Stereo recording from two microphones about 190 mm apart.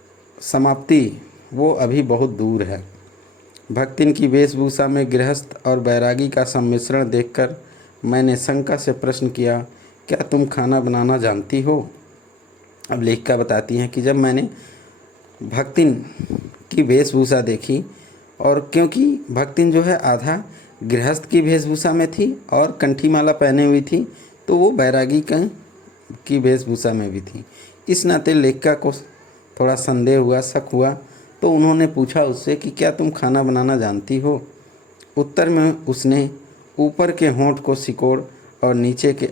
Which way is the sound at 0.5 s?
50° left (ahead or behind).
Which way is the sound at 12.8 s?
50° left (ahead or behind).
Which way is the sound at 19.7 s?
50° left (ahead or behind).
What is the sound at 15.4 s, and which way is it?
Speech, 50° left (ahead or behind).